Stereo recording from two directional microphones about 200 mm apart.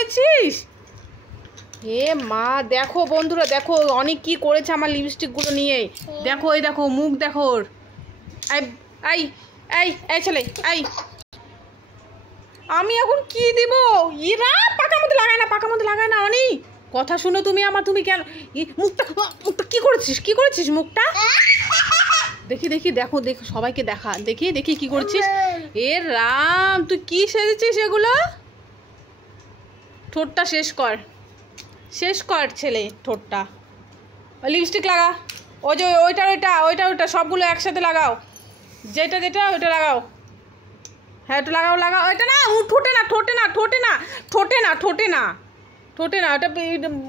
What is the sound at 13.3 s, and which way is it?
A woman's voice, centre (ahead or behind).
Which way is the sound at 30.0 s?
5° left (ahead or behind).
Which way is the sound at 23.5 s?
Centre (ahead or behind).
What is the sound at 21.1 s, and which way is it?
Speech, 20° left (ahead or behind).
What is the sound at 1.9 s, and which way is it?
A woman's voice, 5° left (ahead or behind).